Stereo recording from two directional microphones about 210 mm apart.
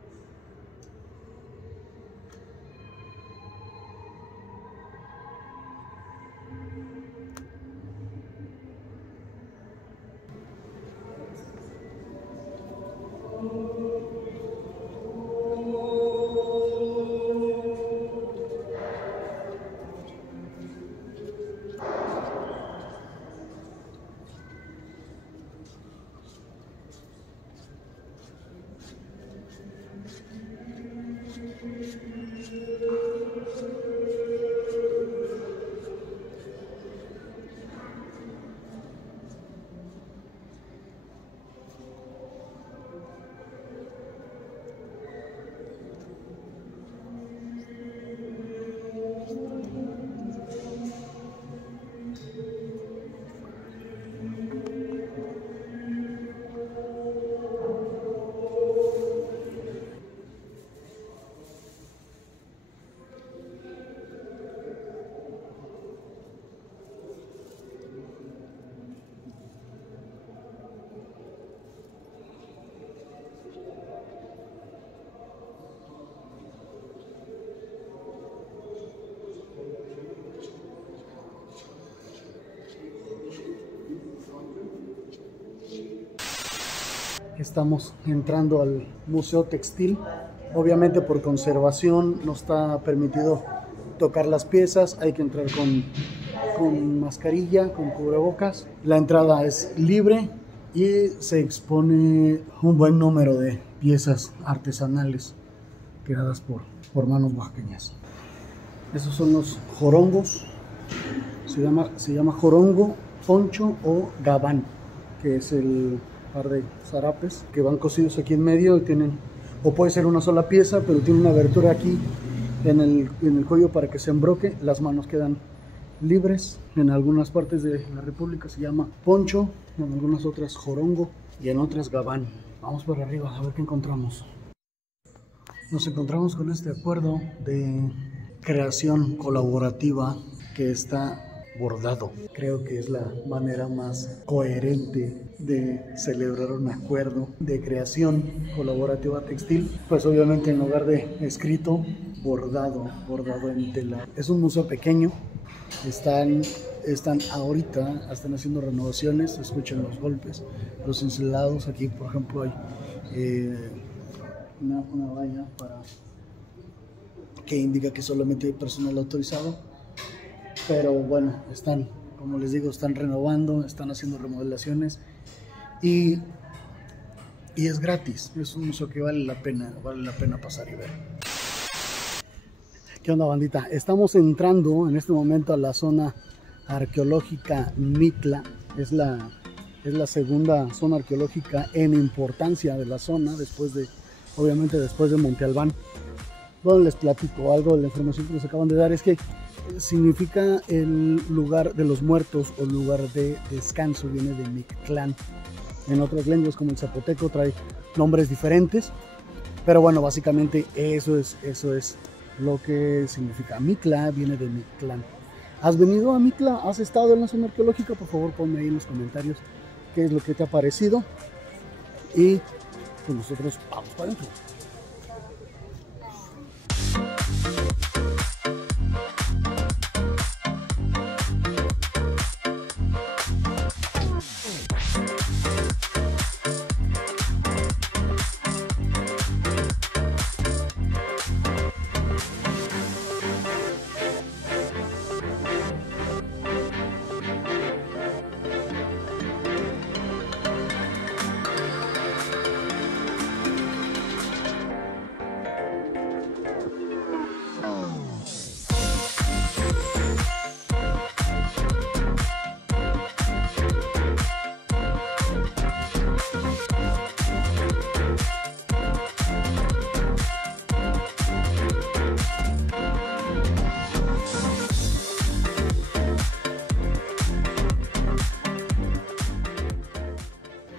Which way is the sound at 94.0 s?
Centre (ahead or behind).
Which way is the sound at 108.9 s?
5° right (ahead or behind).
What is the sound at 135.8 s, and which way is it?
A man's voice, centre (ahead or behind).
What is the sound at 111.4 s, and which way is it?
Speech, 5° right (ahead or behind).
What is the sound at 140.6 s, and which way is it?
Speech, 10° left (ahead or behind).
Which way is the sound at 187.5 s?
5° right (ahead or behind).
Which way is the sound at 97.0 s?
5° right (ahead or behind).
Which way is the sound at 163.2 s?
Centre (ahead or behind).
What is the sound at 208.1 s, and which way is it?
Speech, 5° right (ahead or behind).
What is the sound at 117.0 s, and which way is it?
A man's voice, 10° right (ahead or behind).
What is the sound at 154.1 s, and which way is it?
A man's voice, 10° left (ahead or behind).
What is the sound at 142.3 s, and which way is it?
A man's voice, 5° right (ahead or behind).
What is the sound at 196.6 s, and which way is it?
Speech, 20° right (ahead or behind).